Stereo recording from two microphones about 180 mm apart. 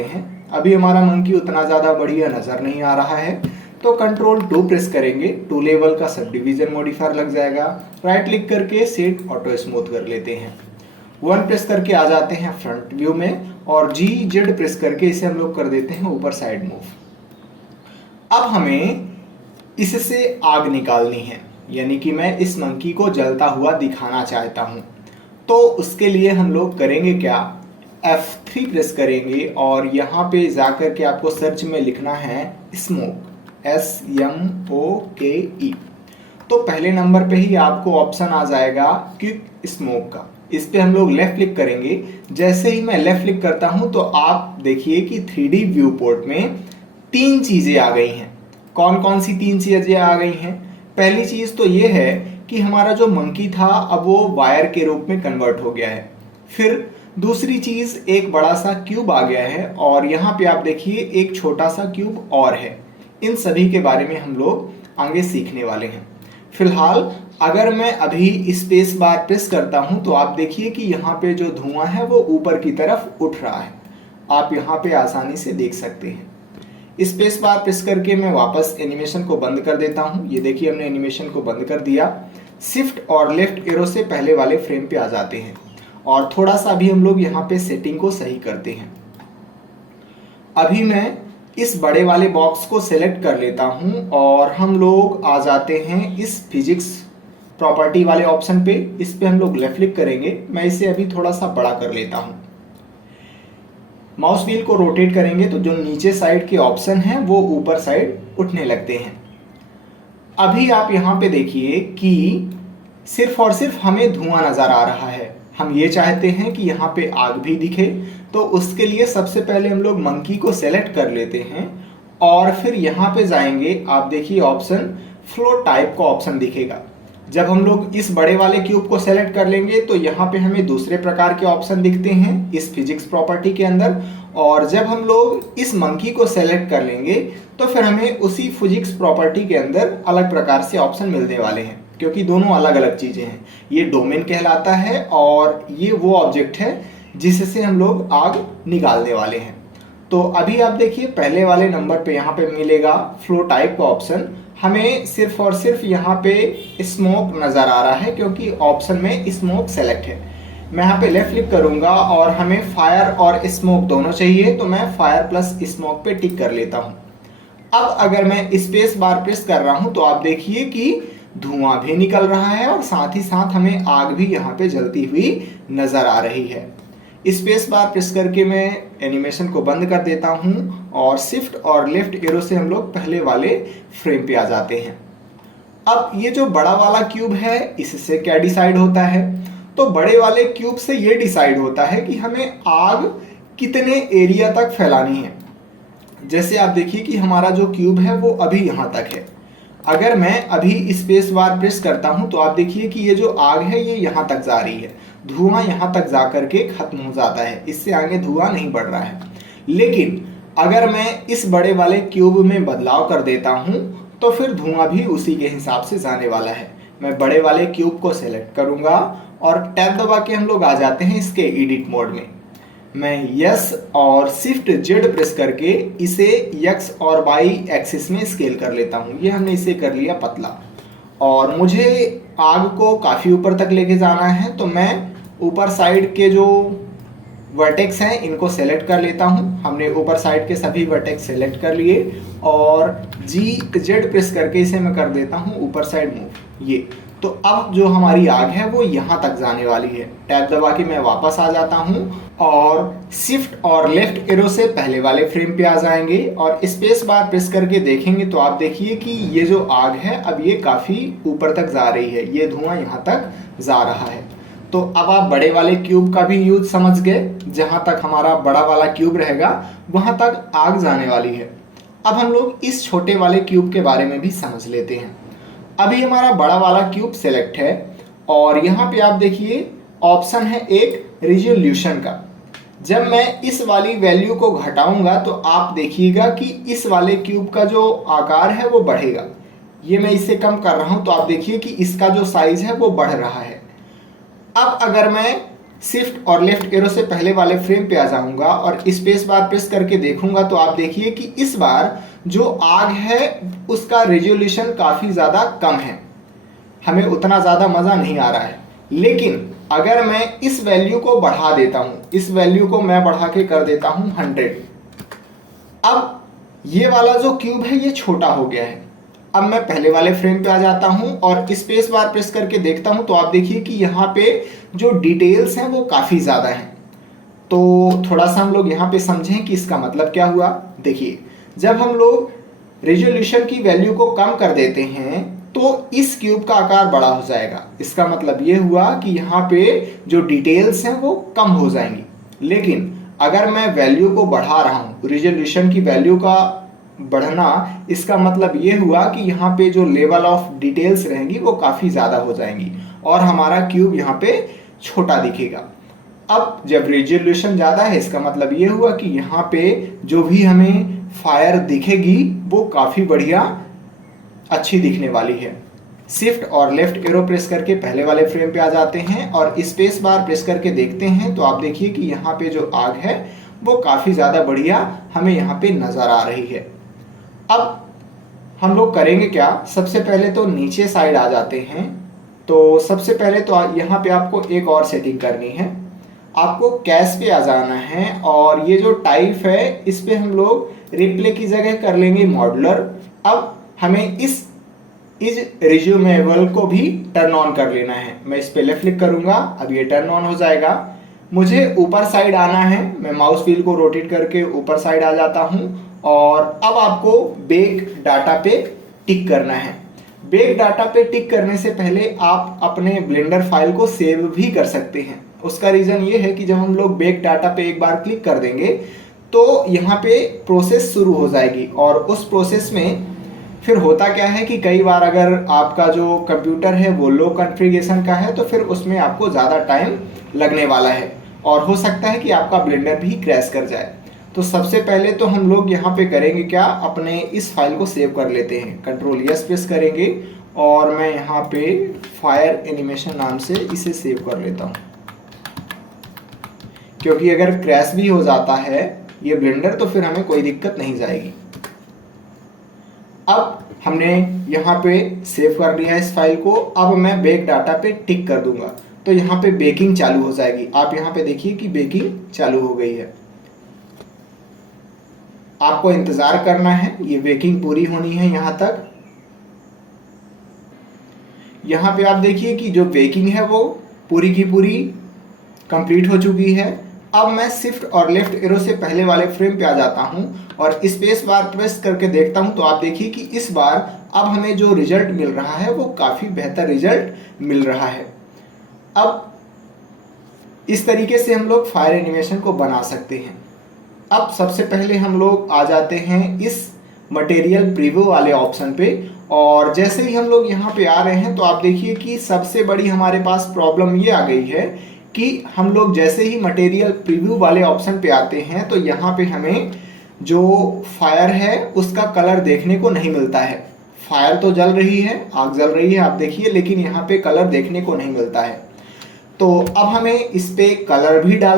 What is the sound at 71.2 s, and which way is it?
Speech, 35° left (ahead or behind).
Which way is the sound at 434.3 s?
40° left (ahead or behind).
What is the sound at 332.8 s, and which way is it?
Speech, 40° left (ahead or behind).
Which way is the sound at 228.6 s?
40° left (ahead or behind).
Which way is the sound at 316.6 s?
40° left (ahead or behind).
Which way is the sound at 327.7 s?
35° left (ahead or behind).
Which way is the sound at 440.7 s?
40° left (ahead or behind).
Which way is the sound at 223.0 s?
40° left (ahead or behind).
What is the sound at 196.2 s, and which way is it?
A man's voice, 40° left (ahead or behind).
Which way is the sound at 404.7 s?
40° left (ahead or behind).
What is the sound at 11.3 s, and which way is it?
Speech, 35° left (ahead or behind).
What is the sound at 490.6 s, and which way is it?
Speech, 45° left (ahead or behind).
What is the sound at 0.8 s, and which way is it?
Speech, 40° left (ahead or behind).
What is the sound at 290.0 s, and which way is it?
Speech, 40° left (ahead or behind).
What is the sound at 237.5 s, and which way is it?
Speech, 40° left (ahead or behind).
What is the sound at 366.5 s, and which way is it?
Speech, 40° left (ahead or behind).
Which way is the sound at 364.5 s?
40° left (ahead or behind).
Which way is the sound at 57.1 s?
40° left (ahead or behind).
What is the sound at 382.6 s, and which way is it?
A woman's voice, 35° left (ahead or behind).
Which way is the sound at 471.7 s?
40° left (ahead or behind).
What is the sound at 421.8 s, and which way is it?
Speech, 40° left (ahead or behind).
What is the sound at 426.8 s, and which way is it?
Speech, 40° left (ahead or behind).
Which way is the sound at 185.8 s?
40° left (ahead or behind).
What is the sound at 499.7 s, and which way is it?
Speech, 40° left (ahead or behind).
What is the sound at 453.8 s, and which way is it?
A man's voice, 40° left (ahead or behind).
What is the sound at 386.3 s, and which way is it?
A woman's voice, 40° left (ahead or behind).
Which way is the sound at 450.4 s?
40° left (ahead or behind).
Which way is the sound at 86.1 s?
35° left (ahead or behind).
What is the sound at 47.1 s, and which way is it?
Speech, 40° left (ahead or behind).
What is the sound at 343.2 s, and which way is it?
Speech, 40° left (ahead or behind).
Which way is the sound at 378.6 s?
40° left (ahead or behind).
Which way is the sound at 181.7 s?
45° left (ahead or behind).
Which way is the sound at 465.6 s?
45° left (ahead or behind).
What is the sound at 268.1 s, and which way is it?
Speech, 40° left (ahead or behind).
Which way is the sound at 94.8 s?
40° left (ahead or behind).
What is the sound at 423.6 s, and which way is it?
Speech, 40° left (ahead or behind).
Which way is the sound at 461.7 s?
40° left (ahead or behind).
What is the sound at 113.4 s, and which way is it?
Speech, 40° left (ahead or behind).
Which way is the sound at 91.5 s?
40° left (ahead or behind).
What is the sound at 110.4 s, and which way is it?
Speech, 35° left (ahead or behind).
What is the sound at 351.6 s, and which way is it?
Speech, 40° left (ahead or behind).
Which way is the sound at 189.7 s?
40° left (ahead or behind).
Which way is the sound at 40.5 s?
40° left (ahead or behind).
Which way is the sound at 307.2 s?
40° left (ahead or behind).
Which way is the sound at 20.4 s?
40° left (ahead or behind).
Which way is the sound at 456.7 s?
45° left (ahead or behind).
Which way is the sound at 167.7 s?
40° left (ahead or behind).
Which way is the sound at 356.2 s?
40° left (ahead or behind).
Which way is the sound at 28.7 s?
40° left (ahead or behind).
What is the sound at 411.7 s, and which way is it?
Speech, 40° left (ahead or behind).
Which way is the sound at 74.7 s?
40° left (ahead or behind).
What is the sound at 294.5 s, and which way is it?
Speech, 40° left (ahead or behind).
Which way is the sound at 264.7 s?
40° left (ahead or behind).